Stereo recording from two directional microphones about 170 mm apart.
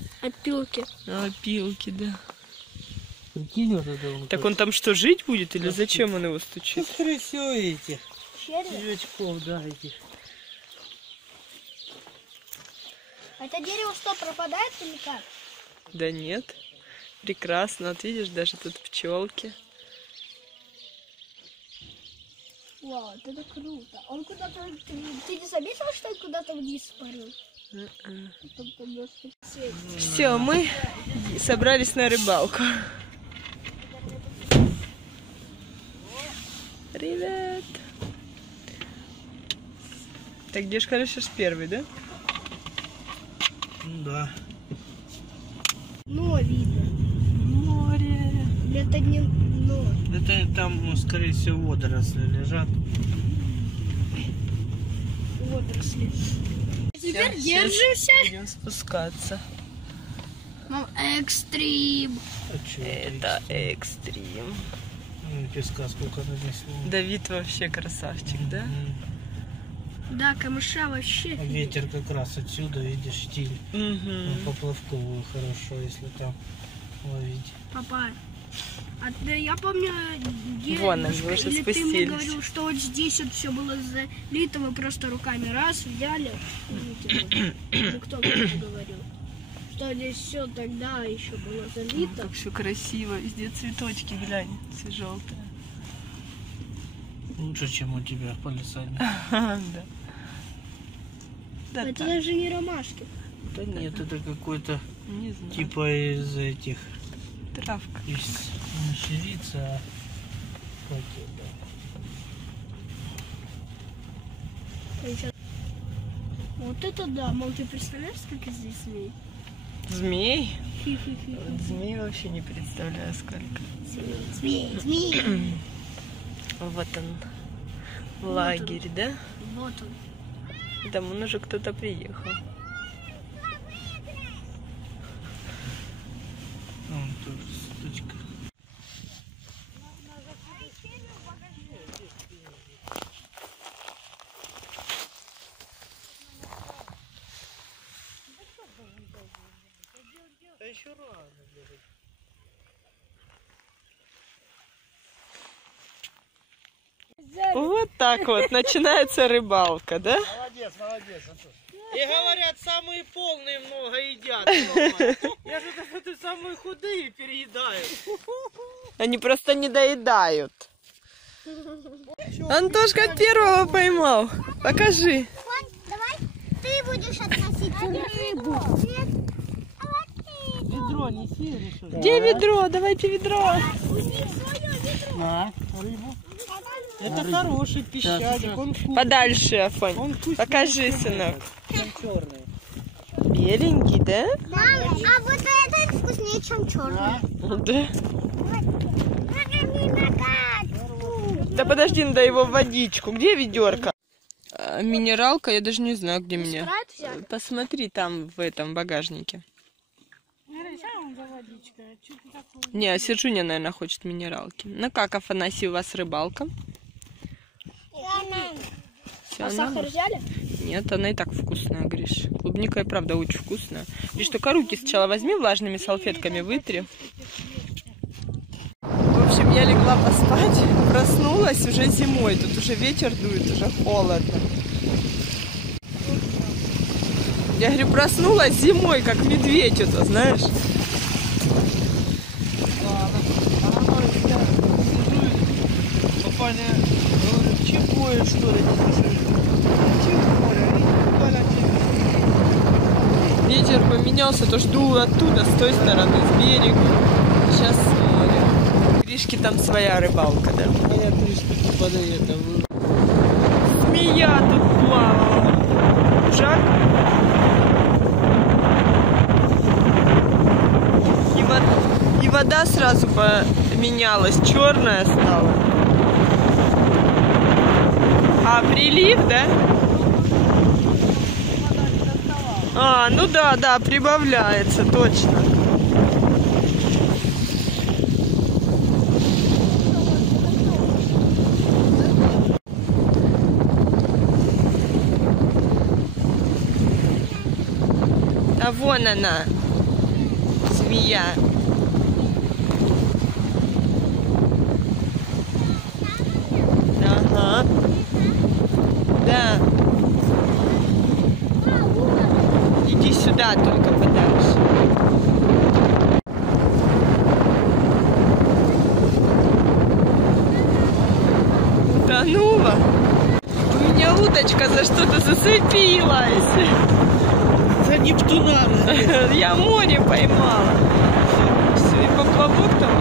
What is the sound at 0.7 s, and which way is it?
Speech, 5° right (ahead or behind).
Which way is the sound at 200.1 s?
20° left (ahead or behind).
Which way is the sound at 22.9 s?
35° right (ahead or behind).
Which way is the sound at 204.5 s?
15° right (ahead or behind).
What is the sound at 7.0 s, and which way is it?
Speech, 35° right (ahead or behind).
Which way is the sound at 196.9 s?
55° right (ahead or behind).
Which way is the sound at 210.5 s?
55° left (ahead or behind).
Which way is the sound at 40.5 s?
5° left (ahead or behind).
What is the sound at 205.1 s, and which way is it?
Speech, 5° right (ahead or behind).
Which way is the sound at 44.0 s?
20° left (ahead or behind).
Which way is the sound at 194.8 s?
55° right (ahead or behind).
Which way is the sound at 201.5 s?
10° left (ahead or behind).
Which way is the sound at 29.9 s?
25° right (ahead or behind).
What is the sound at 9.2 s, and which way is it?
Speech, 40° right (ahead or behind).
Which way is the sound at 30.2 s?
5° right (ahead or behind).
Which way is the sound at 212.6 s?
5° left (ahead or behind).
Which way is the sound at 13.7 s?
35° left (ahead or behind).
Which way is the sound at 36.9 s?
10° left (ahead or behind).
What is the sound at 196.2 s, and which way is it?
Speech, 40° right (ahead or behind).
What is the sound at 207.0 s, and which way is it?
Speech, 10° left (ahead or behind).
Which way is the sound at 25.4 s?
30° right (ahead or behind).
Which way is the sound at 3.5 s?
Centre (ahead or behind).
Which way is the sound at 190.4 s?
10° left (ahead or behind).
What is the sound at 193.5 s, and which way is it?
Speech, 5° left (ahead or behind).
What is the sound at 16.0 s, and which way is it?
Speech, centre (ahead or behind).